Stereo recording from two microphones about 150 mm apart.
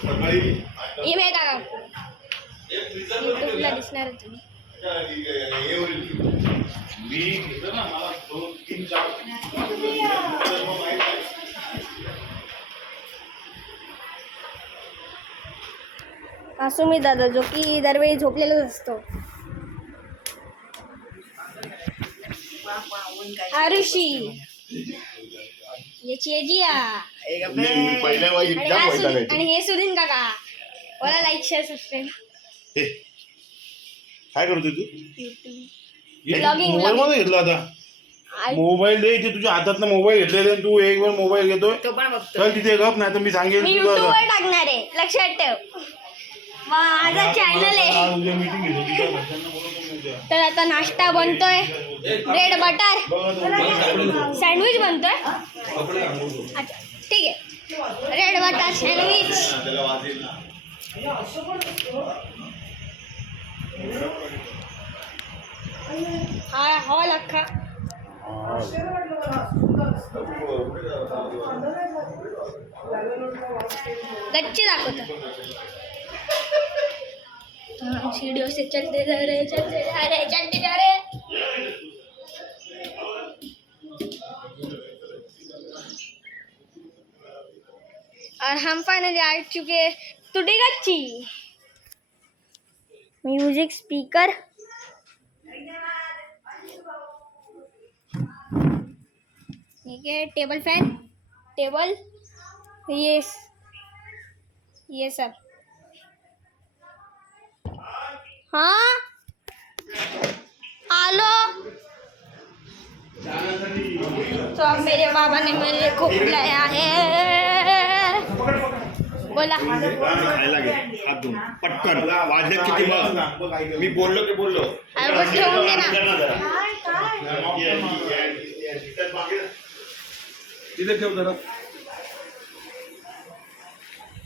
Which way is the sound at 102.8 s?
55° right (ahead or behind).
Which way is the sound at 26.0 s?
20° right (ahead or behind).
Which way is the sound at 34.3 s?
30° left (ahead or behind).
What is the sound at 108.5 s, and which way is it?
Speech, 20° right (ahead or behind).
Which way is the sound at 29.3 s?
20° right (ahead or behind).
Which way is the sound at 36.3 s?
5° left (ahead or behind).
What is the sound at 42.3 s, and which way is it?
A woman's voice, centre (ahead or behind).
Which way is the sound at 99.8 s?
75° right (ahead or behind).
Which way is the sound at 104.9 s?
65° right (ahead or behind).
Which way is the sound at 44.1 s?
20° left (ahead or behind).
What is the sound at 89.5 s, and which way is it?
A woman's voice, 5° left (ahead or behind).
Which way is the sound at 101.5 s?
40° right (ahead or behind).